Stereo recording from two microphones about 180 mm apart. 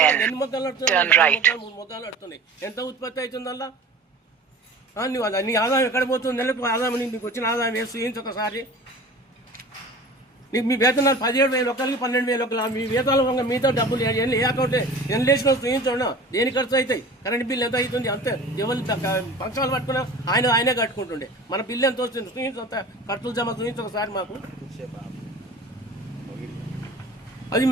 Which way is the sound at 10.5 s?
20° left (ahead or behind).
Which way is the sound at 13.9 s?
20° left (ahead or behind).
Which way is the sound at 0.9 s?
5° left (ahead or behind).